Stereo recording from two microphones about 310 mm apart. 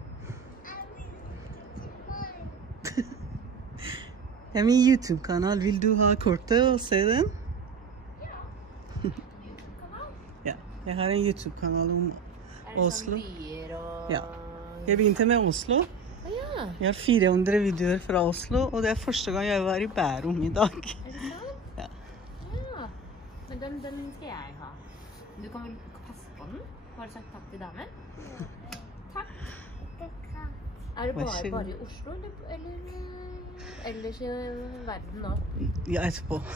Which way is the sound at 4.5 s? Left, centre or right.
Centre.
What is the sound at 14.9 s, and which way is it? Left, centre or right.
Speech, right.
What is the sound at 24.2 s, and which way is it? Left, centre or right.
A woman's voice, centre.